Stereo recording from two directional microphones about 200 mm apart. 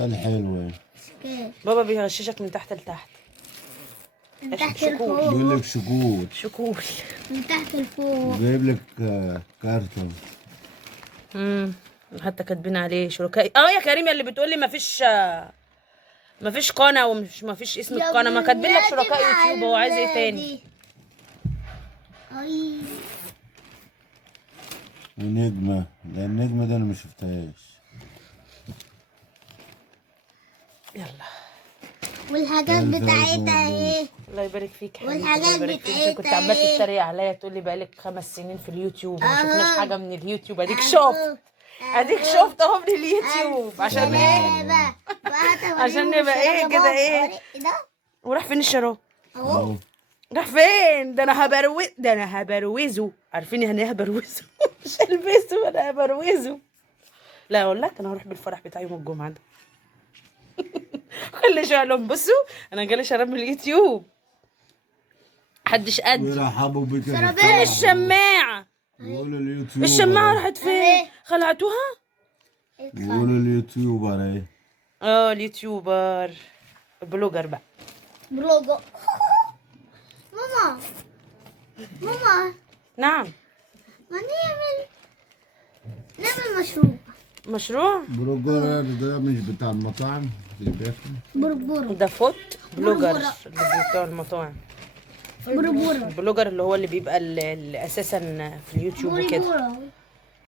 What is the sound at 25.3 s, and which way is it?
Speech, 65° left (ahead or behind).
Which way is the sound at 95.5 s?
50° left (ahead or behind).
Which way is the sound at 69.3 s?
55° left (ahead or behind).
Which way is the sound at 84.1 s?
50° right (ahead or behind).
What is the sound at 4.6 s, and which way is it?
Speech, 40° right (ahead or behind).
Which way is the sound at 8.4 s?
60° left (ahead or behind).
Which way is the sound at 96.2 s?
Centre (ahead or behind).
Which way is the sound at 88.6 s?
65° left (ahead or behind).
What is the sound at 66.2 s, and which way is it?
Speech, 55° left (ahead or behind).